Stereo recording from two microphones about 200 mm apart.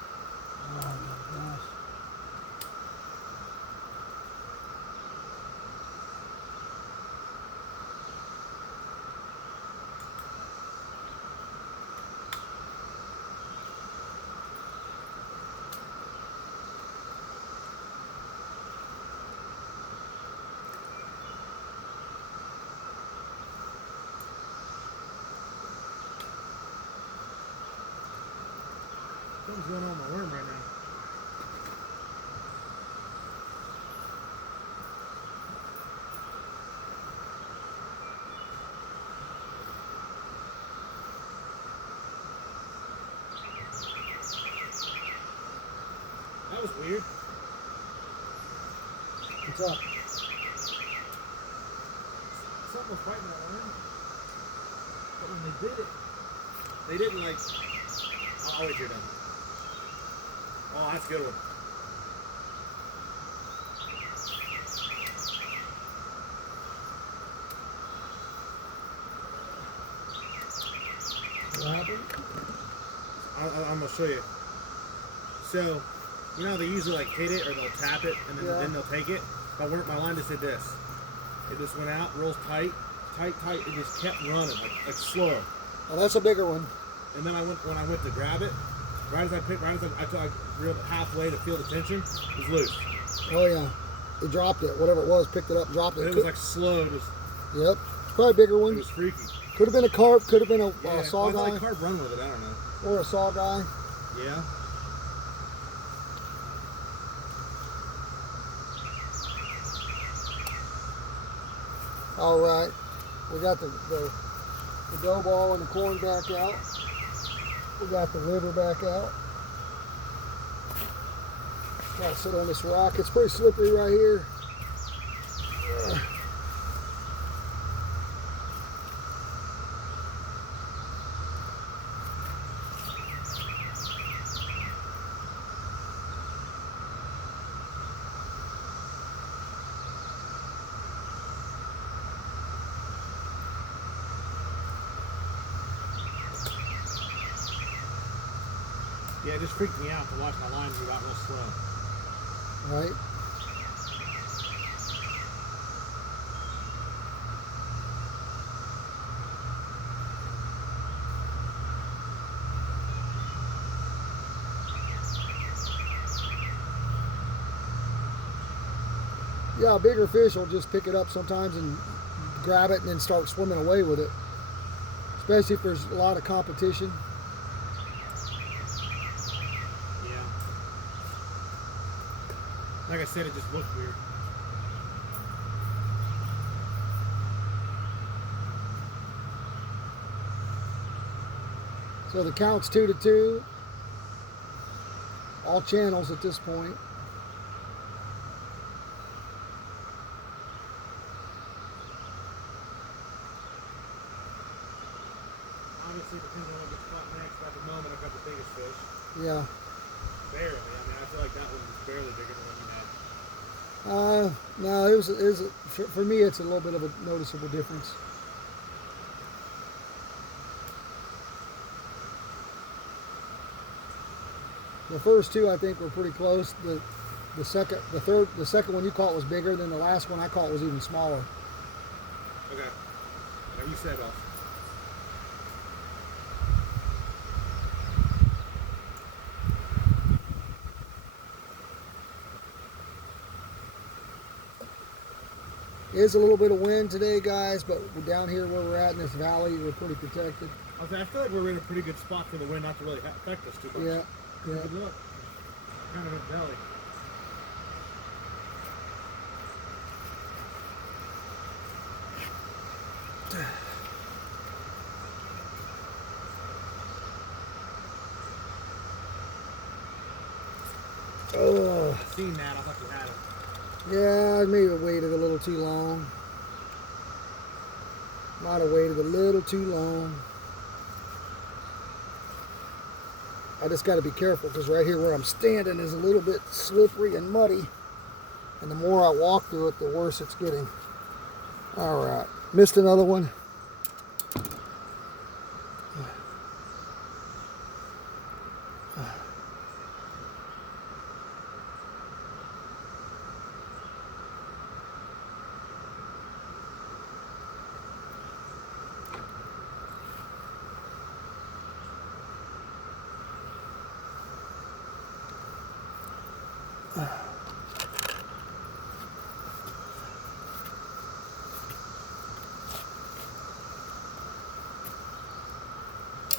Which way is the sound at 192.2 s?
55° left (ahead or behind).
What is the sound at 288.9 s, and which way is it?
Speech, 30° left (ahead or behind).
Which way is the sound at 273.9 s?
55° left (ahead or behind).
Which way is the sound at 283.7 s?
55° left (ahead or behind).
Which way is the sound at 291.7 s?
10° left (ahead or behind).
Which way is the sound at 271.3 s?
55° left (ahead or behind).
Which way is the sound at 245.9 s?
50° left (ahead or behind).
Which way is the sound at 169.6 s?
55° left (ahead or behind).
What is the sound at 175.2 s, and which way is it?
Speech, 50° left (ahead or behind).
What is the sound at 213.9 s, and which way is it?
Speech, 50° left (ahead or behind).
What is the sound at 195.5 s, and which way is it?
Speech, 55° left (ahead or behind).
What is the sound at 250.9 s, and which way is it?
Speech, 75° right (ahead or behind).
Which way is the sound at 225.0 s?
50° left (ahead or behind).